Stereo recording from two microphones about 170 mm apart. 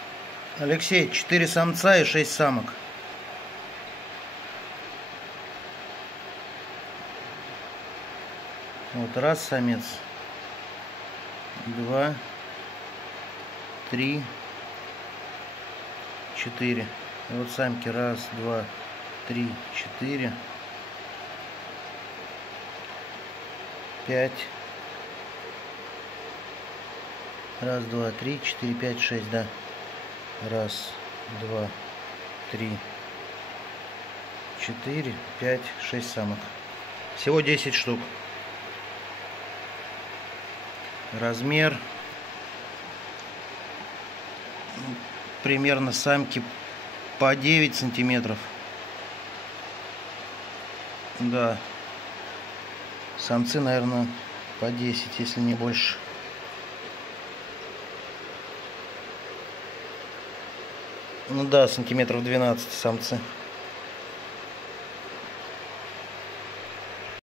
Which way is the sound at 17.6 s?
5° left (ahead or behind).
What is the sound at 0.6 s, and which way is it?
Speech, 5° right (ahead or behind).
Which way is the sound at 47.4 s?
15° right (ahead or behind).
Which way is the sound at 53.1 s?
20° right (ahead or behind).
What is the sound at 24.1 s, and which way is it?
Speech, centre (ahead or behind).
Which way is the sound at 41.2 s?
5° right (ahead or behind).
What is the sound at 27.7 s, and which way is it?
Speech, 10° right (ahead or behind).